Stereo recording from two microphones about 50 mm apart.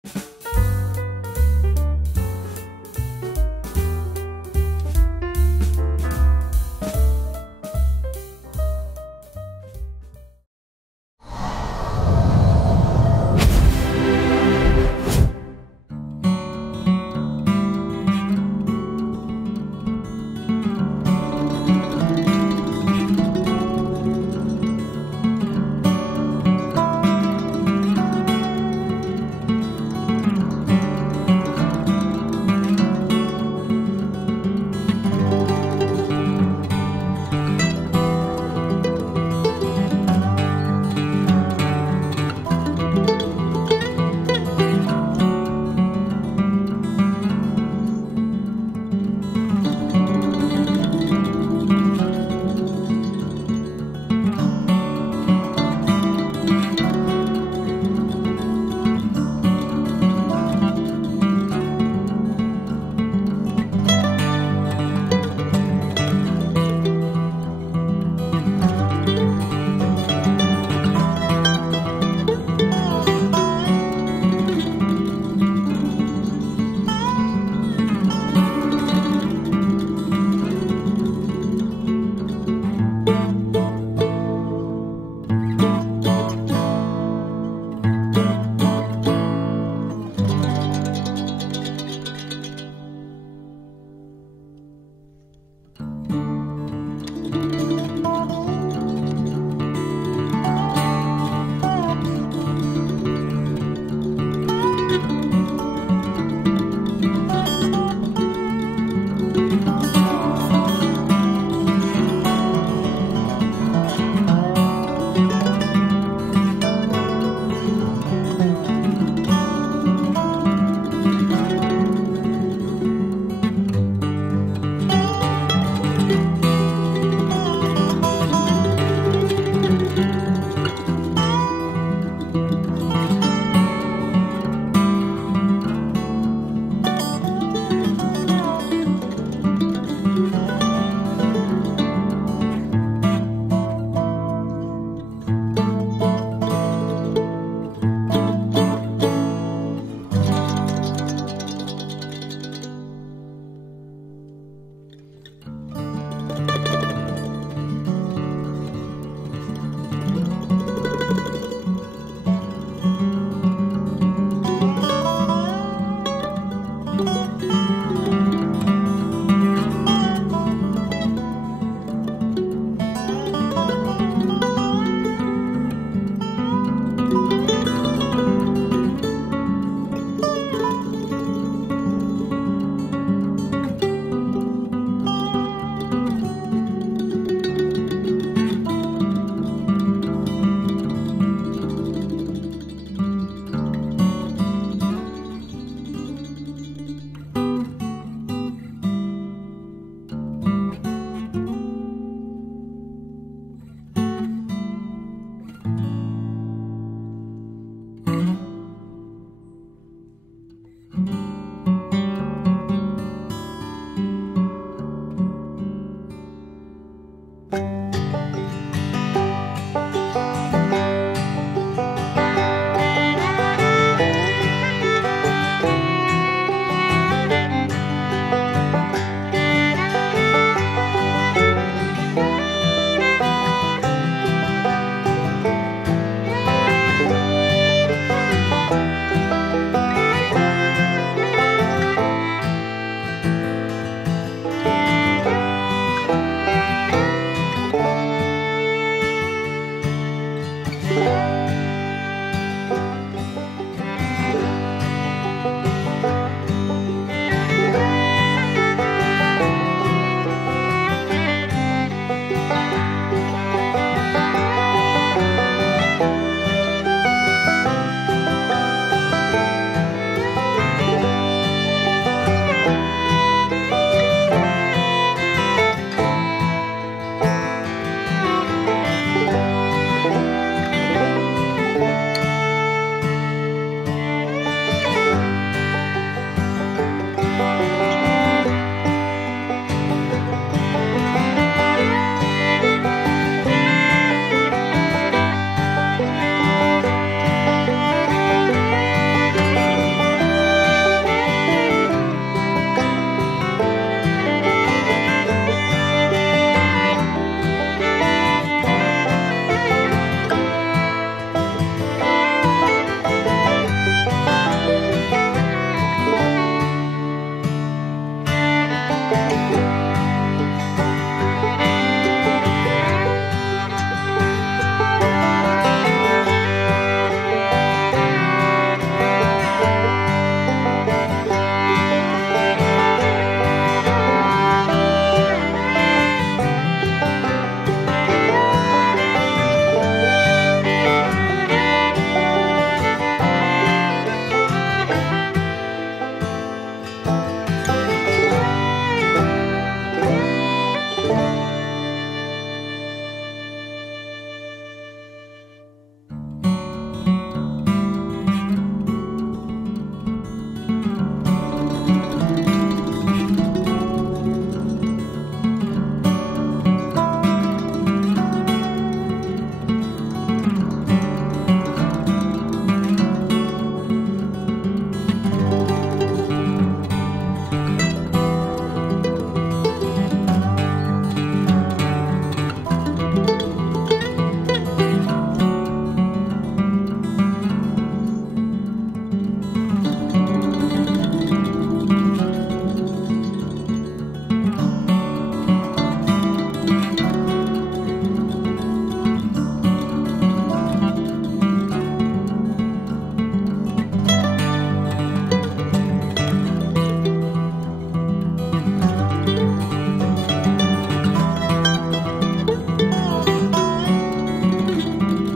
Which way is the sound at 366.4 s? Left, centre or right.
Right.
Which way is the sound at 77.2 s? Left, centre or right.
Right.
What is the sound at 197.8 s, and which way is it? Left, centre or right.
Music, right.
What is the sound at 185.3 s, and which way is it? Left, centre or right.
Music, right.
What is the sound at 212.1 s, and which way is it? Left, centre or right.
Music, centre.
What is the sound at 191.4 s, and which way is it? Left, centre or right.
Music, left.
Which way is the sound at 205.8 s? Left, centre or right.
Left.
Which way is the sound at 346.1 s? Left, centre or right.
Centre.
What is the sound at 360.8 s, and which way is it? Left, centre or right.
Music, centre.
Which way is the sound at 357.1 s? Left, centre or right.
Right.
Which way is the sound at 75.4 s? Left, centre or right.
Right.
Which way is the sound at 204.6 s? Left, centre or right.
Right.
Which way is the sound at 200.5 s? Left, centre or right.
Right.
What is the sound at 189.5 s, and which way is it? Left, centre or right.
Music, right.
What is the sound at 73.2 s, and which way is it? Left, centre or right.
Music, right.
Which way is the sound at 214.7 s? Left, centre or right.
Left.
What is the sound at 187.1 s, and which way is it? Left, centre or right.
Music, left.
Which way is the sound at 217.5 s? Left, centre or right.
Centre.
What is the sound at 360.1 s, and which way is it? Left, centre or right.
Music, right.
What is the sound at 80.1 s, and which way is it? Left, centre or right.
Music, right.